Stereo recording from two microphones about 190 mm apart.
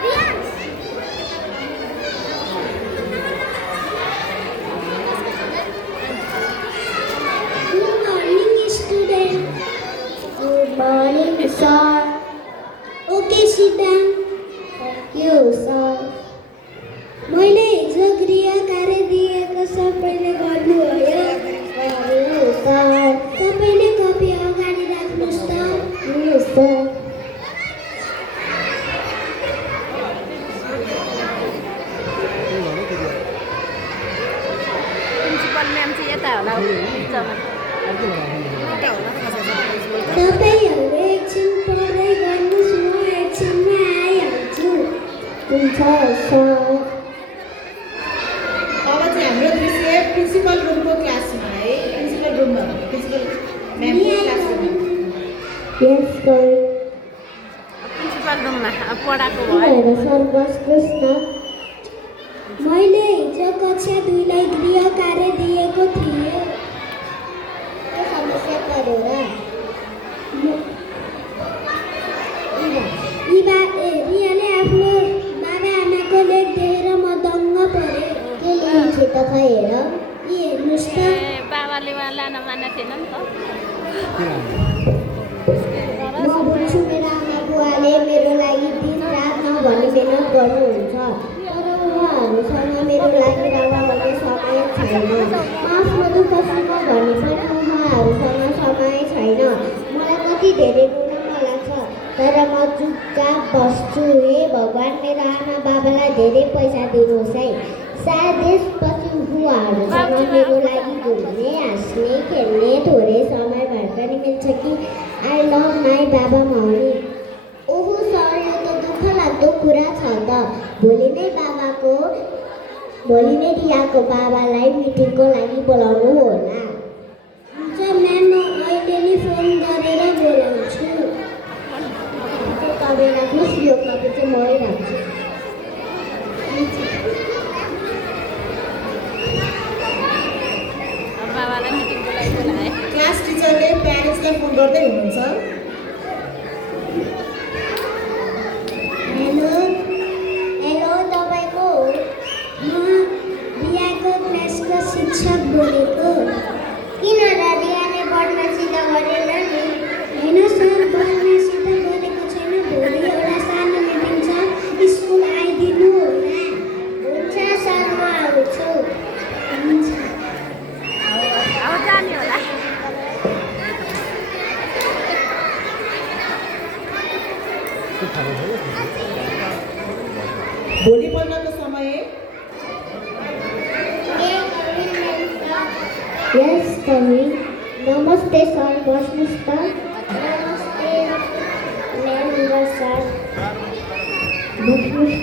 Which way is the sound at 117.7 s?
55° right (ahead or behind).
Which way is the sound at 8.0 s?
55° right (ahead or behind).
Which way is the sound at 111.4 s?
45° right (ahead or behind).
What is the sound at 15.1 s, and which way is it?
Child singing, 50° right (ahead or behind).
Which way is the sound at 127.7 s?
55° right (ahead or behind).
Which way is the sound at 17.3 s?
50° right (ahead or behind).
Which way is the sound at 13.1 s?
55° right (ahead or behind).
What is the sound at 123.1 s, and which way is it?
A woman's voice, 55° right (ahead or behind).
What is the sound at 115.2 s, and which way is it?
Speech, 50° right (ahead or behind).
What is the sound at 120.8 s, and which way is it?
A woman's voice, 55° right (ahead or behind).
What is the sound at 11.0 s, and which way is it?
Child singing, 60° right (ahead or behind).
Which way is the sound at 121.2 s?
55° right (ahead or behind).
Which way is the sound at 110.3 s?
5° right (ahead or behind).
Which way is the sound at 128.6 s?
55° right (ahead or behind).